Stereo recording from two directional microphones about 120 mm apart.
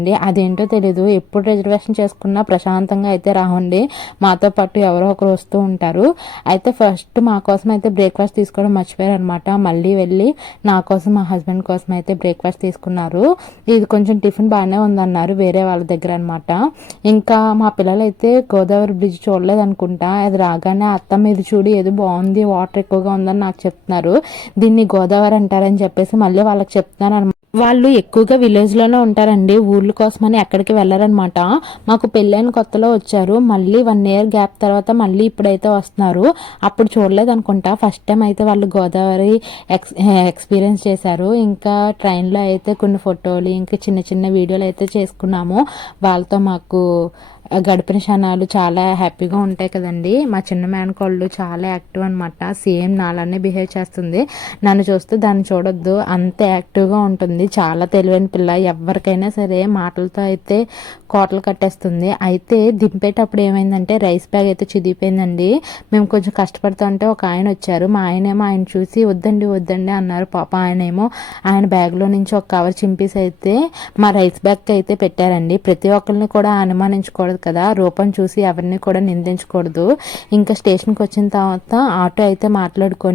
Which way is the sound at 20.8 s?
35° left (ahead or behind).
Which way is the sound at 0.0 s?
40° left (ahead or behind).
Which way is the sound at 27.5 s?
75° left (ahead or behind).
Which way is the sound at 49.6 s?
35° left (ahead or behind).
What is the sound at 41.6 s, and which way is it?
A woman's voice, 40° left (ahead or behind).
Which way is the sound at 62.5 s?
30° left (ahead or behind).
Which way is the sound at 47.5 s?
45° left (ahead or behind).